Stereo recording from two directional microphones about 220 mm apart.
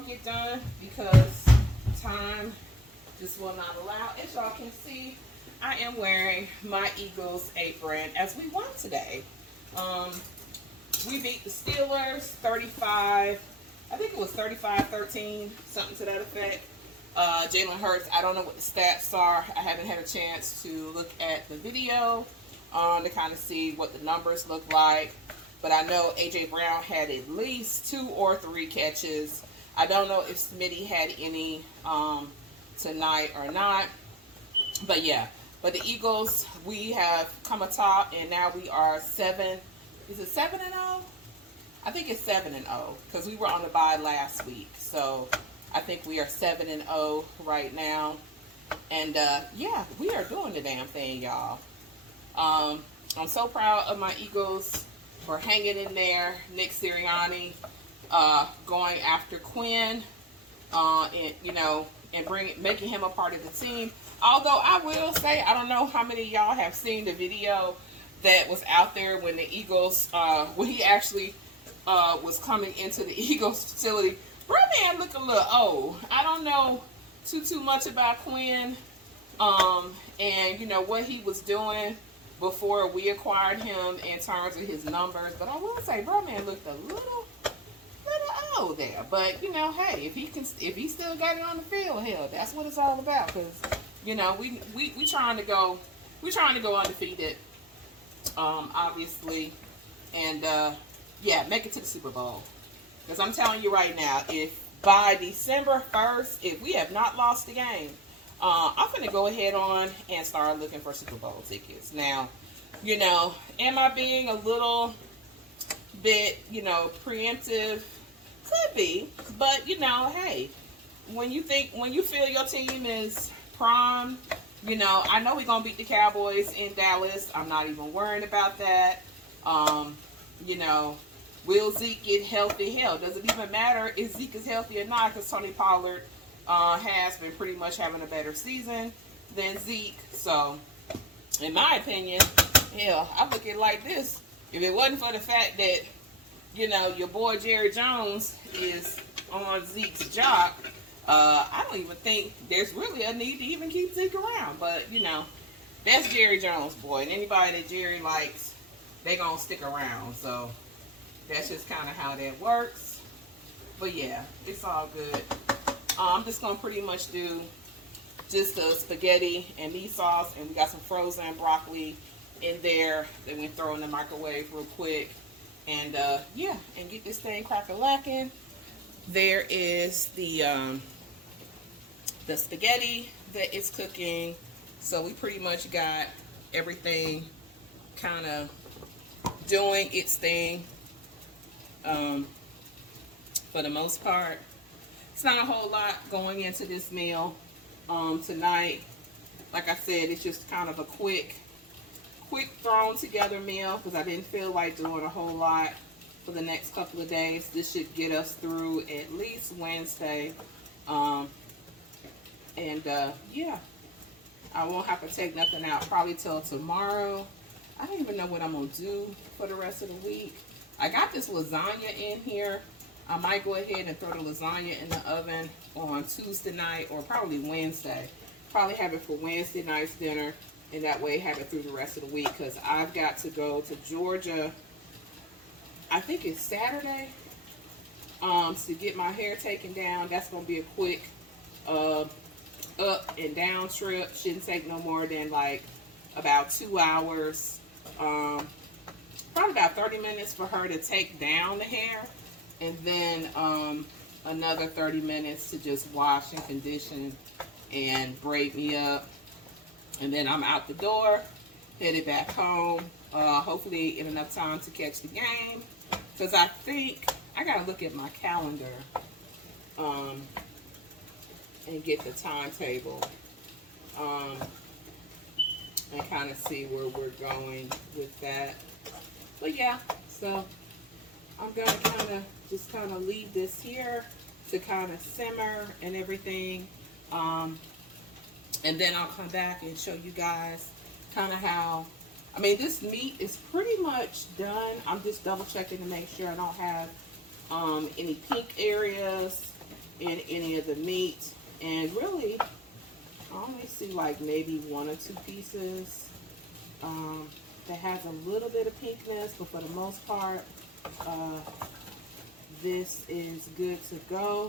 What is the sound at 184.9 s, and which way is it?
A woman's voice, 50° left (ahead or behind).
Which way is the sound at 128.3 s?
15° right (ahead or behind).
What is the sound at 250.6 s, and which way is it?
A woman's voice, 40° left (ahead or behind).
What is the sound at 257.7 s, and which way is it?
A woman's voice, 45° left (ahead or behind).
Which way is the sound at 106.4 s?
25° right (ahead or behind).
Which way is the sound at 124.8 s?
15° right (ahead or behind).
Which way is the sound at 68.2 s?
35° right (ahead or behind).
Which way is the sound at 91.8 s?
30° right (ahead or behind).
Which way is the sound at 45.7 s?
30° right (ahead or behind).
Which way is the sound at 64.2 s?
25° right (ahead or behind).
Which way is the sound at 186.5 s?
55° left (ahead or behind).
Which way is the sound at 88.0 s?
25° right (ahead or behind).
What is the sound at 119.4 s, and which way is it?
Speech, 25° right (ahead or behind).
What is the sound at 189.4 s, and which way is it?
Speech, 40° left (ahead or behind).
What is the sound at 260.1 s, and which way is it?
A woman's voice, 45° left (ahead or behind).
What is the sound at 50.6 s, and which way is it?
A woman's voice, 30° right (ahead or behind).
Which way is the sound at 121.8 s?
25° right (ahead or behind).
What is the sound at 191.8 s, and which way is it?
Speech, 40° left (ahead or behind).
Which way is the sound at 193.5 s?
45° left (ahead or behind).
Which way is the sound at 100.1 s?
20° right (ahead or behind).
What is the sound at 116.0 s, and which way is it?
Speech, 25° right (ahead or behind).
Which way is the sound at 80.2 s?
20° right (ahead or behind).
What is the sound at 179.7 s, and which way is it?
Speech, 60° right (ahead or behind).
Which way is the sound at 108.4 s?
30° right (ahead or behind).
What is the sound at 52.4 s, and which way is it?
A woman's voice, 30° right (ahead or behind).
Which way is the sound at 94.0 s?
20° right (ahead or behind).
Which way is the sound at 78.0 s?
25° right (ahead or behind).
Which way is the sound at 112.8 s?
25° right (ahead or behind).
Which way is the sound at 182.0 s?
30° left (ahead or behind).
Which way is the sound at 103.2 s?
20° right (ahead or behind).